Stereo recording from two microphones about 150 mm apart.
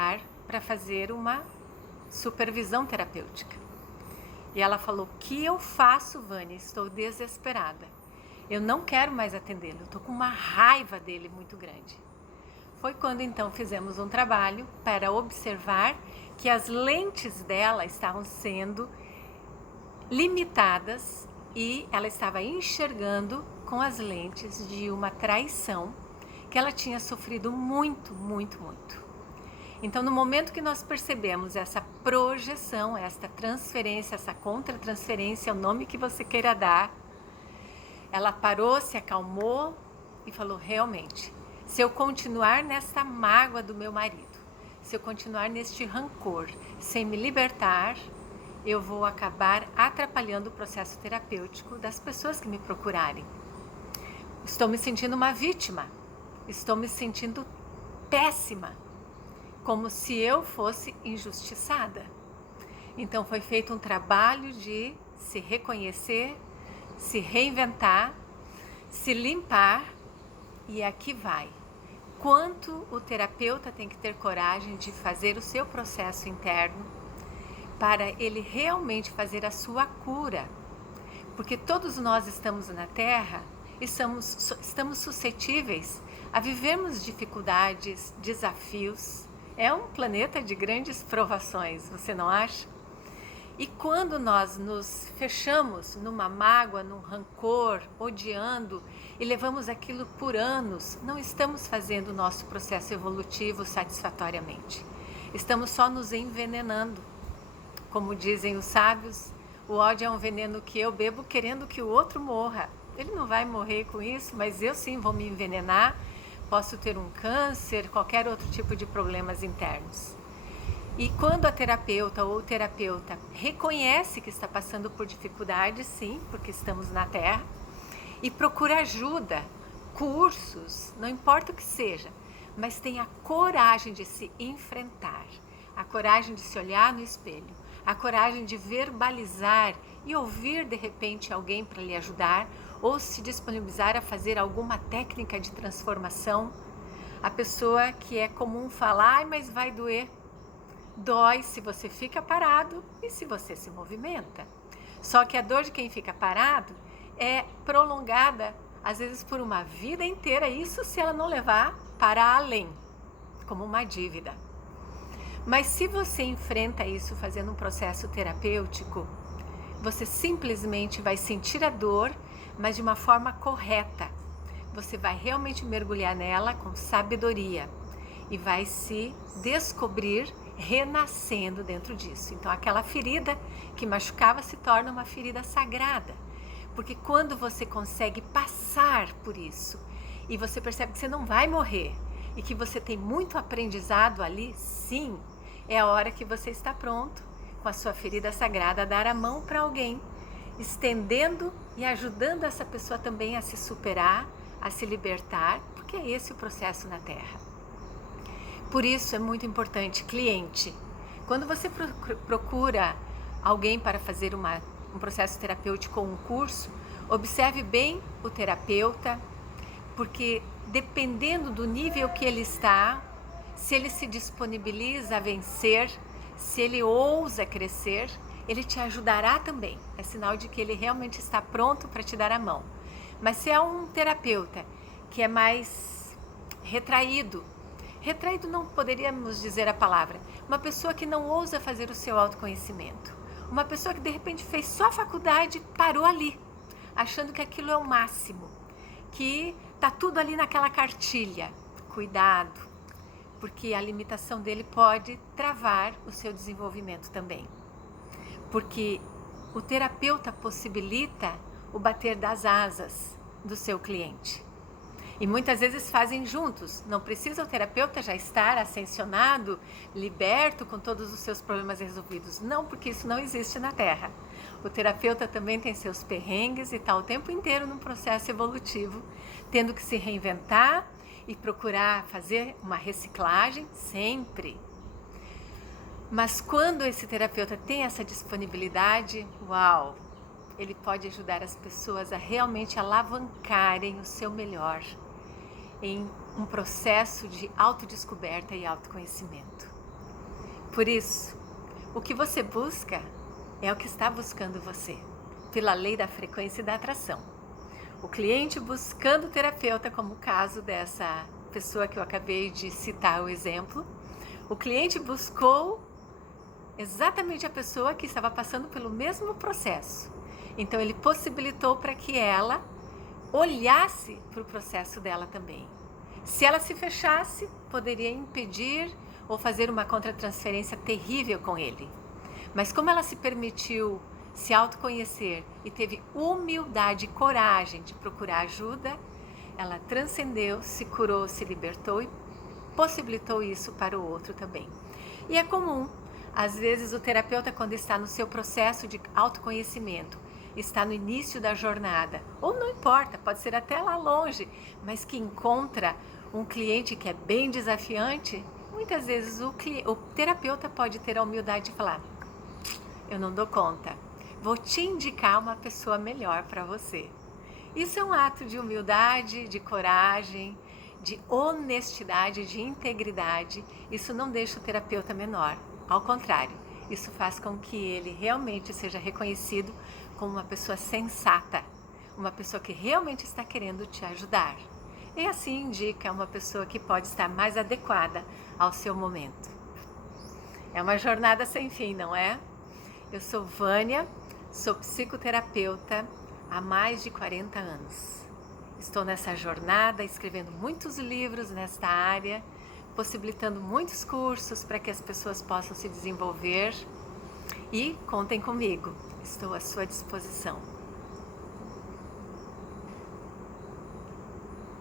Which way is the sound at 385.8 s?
35° right (ahead or behind).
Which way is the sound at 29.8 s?
35° right (ahead or behind).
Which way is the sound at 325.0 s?
35° right (ahead or behind).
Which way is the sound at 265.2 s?
35° right (ahead or behind).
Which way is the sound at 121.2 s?
35° right (ahead or behind).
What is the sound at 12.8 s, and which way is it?
A woman's voice, 35° right (ahead or behind).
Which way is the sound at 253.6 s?
30° right (ahead or behind).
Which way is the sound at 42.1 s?
30° right (ahead or behind).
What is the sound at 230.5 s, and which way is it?
A woman's voice, 35° right (ahead or behind).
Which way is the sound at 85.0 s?
40° right (ahead or behind).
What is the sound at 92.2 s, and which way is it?
Vehicle, 35° right (ahead or behind).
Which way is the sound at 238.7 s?
40° right (ahead or behind).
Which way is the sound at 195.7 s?
35° right (ahead or behind).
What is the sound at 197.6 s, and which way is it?
A woman's voice, 35° right (ahead or behind).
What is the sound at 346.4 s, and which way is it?
A woman's voice, 40° right (ahead or behind).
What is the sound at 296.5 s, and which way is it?
A woman's voice, 40° right (ahead or behind).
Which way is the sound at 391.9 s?
35° right (ahead or behind).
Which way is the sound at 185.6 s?
35° right (ahead or behind).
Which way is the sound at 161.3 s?
40° right (ahead or behind).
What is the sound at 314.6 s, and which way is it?
A woman's voice, 35° right (ahead or behind).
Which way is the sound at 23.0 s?
35° right (ahead or behind).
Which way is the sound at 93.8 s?
35° right (ahead or behind).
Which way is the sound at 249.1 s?
40° right (ahead or behind).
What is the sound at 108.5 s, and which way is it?
A woman's voice, 35° right (ahead or behind).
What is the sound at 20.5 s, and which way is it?
A woman's voice, 35° right (ahead or behind).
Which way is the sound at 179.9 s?
35° right (ahead or behind).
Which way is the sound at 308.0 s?
25° right (ahead or behind).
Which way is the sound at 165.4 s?
35° right (ahead or behind).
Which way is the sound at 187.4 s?
40° right (ahead or behind).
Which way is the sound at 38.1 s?
35° right (ahead or behind).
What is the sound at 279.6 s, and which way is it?
A woman's voice, 35° right (ahead or behind).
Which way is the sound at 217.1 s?
35° right (ahead or behind).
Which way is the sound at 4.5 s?
30° right (ahead or behind).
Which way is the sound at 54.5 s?
40° right (ahead or behind).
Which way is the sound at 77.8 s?
35° right (ahead or behind).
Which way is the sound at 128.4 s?
40° right (ahead or behind).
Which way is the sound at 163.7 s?
35° right (ahead or behind).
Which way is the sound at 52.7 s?
35° right (ahead or behind).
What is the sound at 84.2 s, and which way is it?
A woman's voice, 90° right.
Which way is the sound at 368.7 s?
35° right (ahead or behind).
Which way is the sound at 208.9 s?
35° right (ahead or behind).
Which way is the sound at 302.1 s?
35° right (ahead or behind).